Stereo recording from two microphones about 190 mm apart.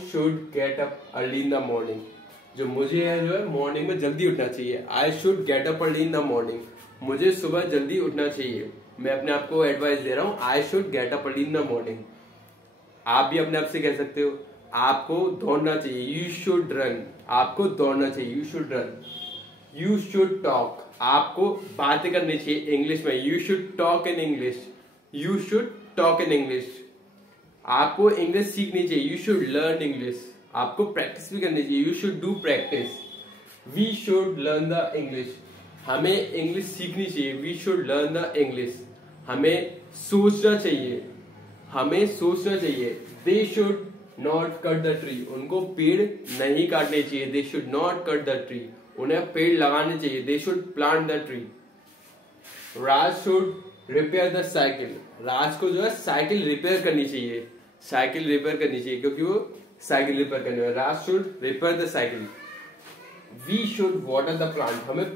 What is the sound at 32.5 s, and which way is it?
Speech, centre (ahead or behind).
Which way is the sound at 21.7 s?
5° left (ahead or behind).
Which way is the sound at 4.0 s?
40° left (ahead or behind).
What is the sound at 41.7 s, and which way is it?
Speech, 5° left (ahead or behind).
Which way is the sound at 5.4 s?
20° left (ahead or behind).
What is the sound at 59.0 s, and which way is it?
A man's voice, 20° left (ahead or behind).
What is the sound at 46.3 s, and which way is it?
A man's voice, 10° left (ahead or behind).